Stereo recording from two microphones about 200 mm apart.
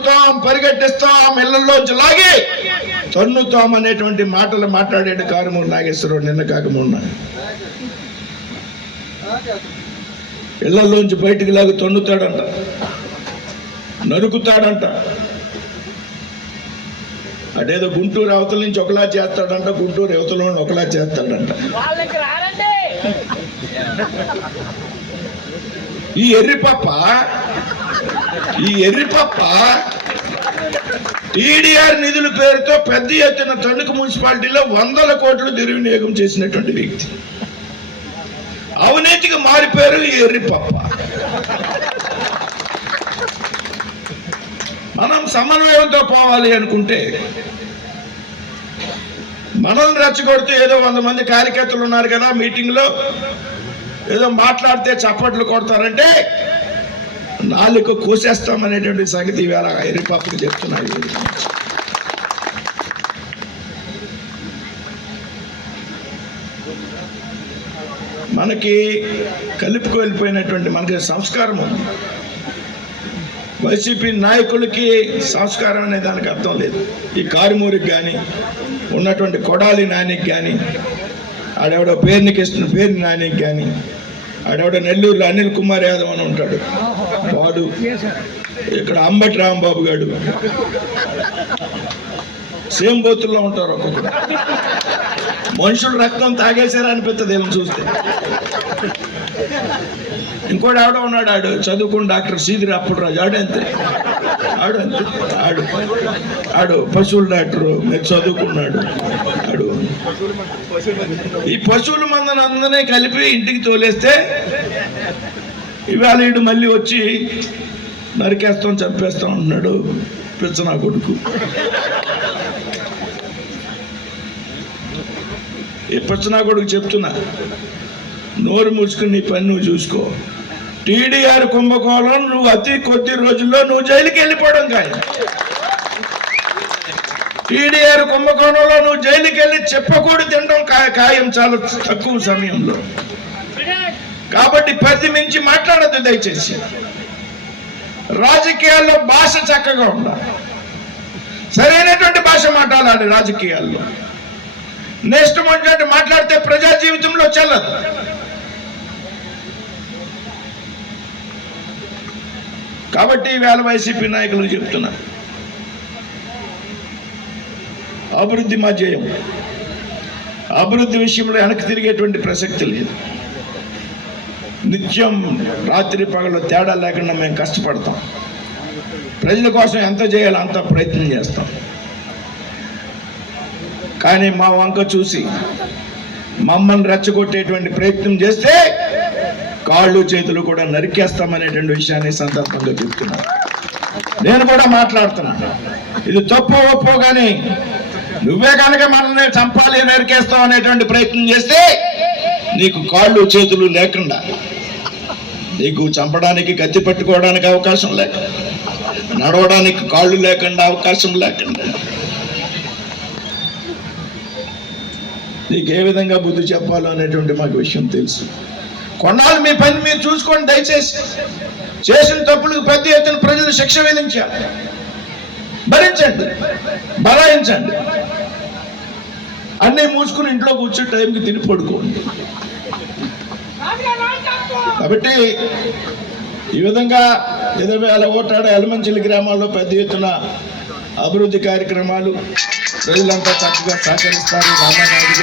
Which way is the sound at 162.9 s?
55° right (ahead or behind).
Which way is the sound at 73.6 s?
60° right (ahead or behind).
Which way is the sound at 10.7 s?
60° right (ahead or behind).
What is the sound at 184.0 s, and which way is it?
A man's voice, 55° right (ahead or behind).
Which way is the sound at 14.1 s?
60° right (ahead or behind).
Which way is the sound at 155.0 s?
55° right (ahead or behind).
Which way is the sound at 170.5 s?
55° right (ahead or behind).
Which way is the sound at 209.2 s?
55° right (ahead or behind).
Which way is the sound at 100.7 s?
55° right (ahead or behind).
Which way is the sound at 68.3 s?
55° right (ahead or behind).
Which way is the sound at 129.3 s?
55° right (ahead or behind).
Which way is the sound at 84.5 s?
55° right (ahead or behind).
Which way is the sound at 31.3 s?
55° right (ahead or behind).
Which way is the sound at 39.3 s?
60° right (ahead or behind).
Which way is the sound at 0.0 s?
55° right (ahead or behind).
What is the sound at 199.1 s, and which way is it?
A man's voice, 60° right (ahead or behind).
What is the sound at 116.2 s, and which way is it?
A man's voice, 55° right (ahead or behind).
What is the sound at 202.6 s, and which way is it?
A man's voice, 60° right (ahead or behind).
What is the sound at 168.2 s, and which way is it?
A man's voice, 55° right (ahead or behind).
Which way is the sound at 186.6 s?
55° right (ahead or behind).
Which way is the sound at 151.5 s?
55° right (ahead or behind).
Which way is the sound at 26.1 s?
60° right (ahead or behind).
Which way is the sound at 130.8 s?
55° right (ahead or behind).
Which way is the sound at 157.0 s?
55° right (ahead or behind).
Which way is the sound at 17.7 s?
60° right (ahead or behind).